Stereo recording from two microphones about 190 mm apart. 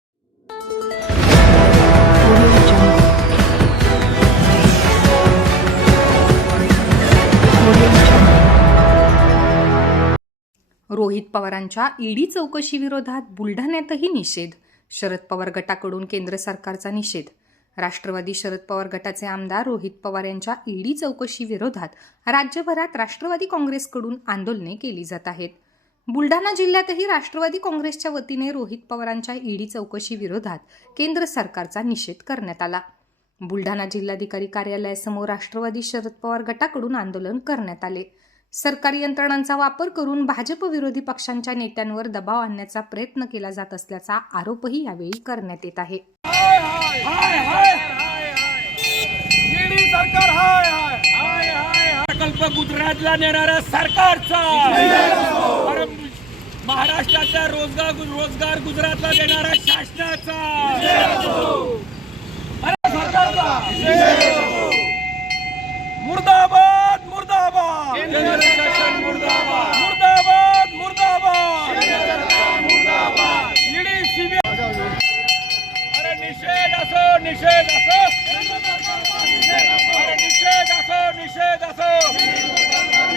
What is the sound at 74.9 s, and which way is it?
Train, centre (ahead or behind).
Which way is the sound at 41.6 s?
20° left (ahead or behind).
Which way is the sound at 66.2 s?
Centre (ahead or behind).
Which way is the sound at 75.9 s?
Centre (ahead or behind).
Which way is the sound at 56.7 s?
Centre (ahead or behind).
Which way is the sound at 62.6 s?
Centre (ahead or behind).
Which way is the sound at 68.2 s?
Centre (ahead or behind).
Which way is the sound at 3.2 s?
Centre (ahead or behind).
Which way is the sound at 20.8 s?
15° left (ahead or behind).